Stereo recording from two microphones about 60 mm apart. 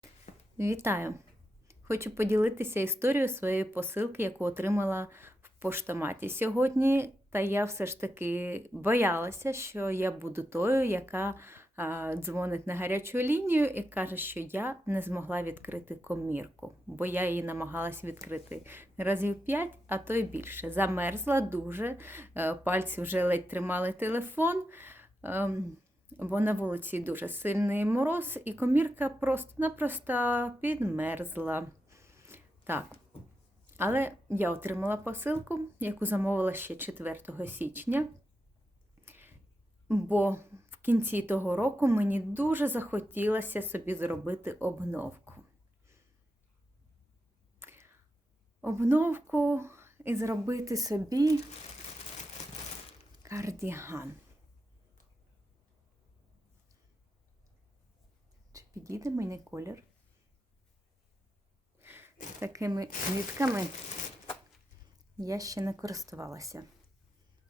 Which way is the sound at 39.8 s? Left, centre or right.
Right.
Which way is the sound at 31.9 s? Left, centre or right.
Right.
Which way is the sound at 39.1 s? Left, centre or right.
Right.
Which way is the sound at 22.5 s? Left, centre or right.
Right.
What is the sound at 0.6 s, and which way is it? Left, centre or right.
Speech, right.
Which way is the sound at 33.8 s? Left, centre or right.
Right.